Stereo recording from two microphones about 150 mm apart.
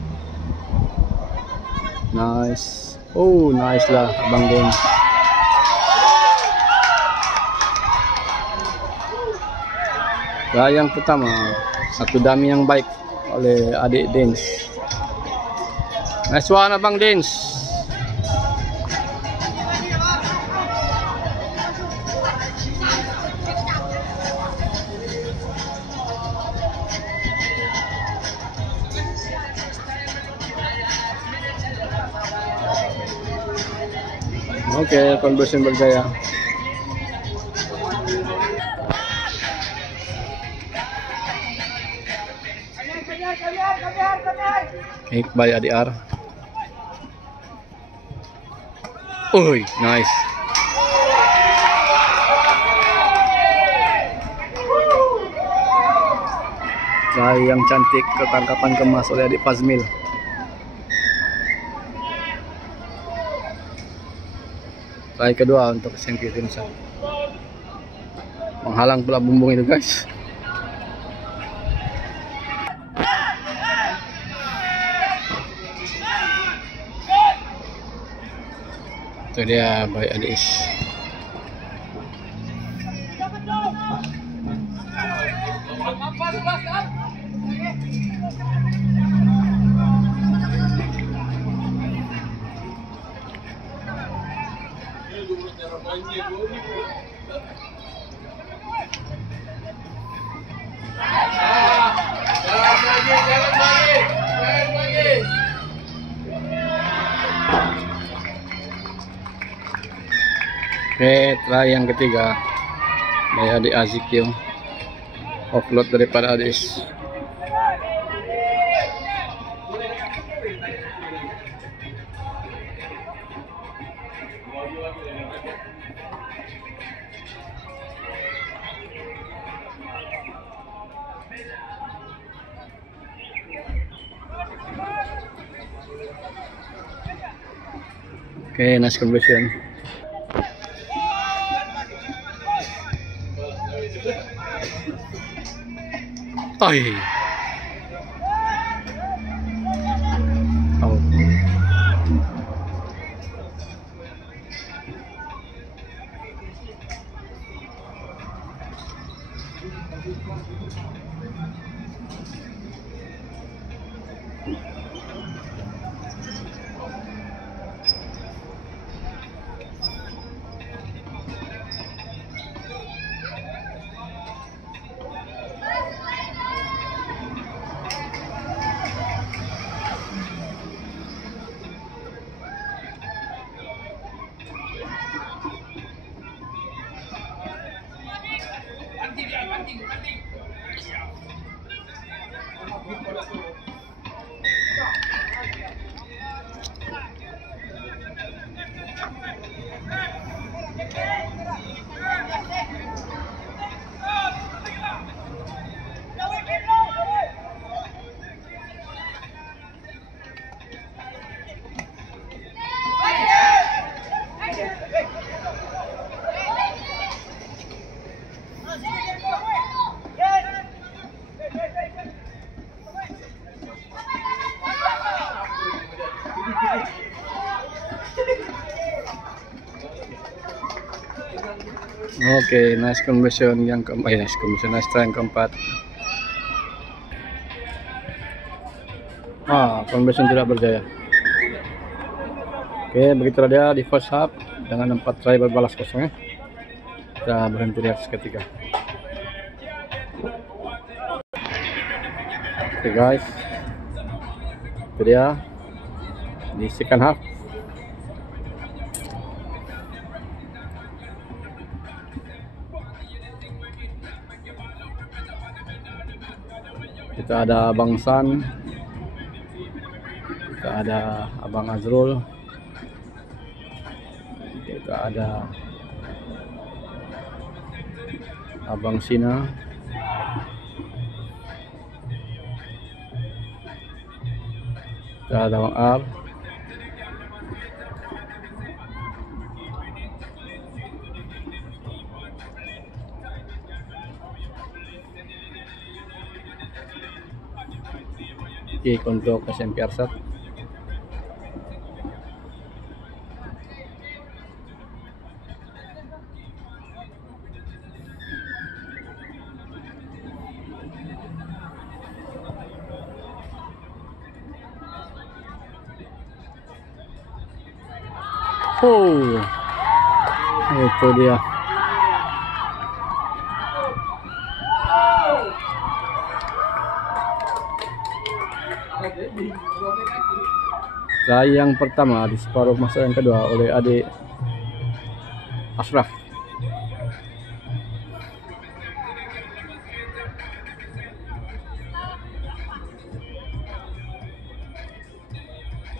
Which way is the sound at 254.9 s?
15° left (ahead or behind).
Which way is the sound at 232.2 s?
5° left (ahead or behind).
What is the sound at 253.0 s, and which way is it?
Speech, 15° left (ahead or behind).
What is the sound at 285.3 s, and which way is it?
Speech, 15° left (ahead or behind).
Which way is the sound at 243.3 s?
15° left (ahead or behind).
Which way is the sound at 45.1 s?
5° left (ahead or behind).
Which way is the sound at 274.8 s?
20° left (ahead or behind).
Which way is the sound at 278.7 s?
15° left (ahead or behind).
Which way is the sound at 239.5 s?
15° left (ahead or behind).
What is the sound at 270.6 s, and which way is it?
Speech, 15° left (ahead or behind).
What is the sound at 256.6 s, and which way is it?
Speech, 15° left (ahead or behind).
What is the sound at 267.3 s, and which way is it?
Speech, 15° left (ahead or behind).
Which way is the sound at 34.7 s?
10° left (ahead or behind).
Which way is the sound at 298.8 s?
10° left (ahead or behind).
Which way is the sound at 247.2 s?
15° left (ahead or behind).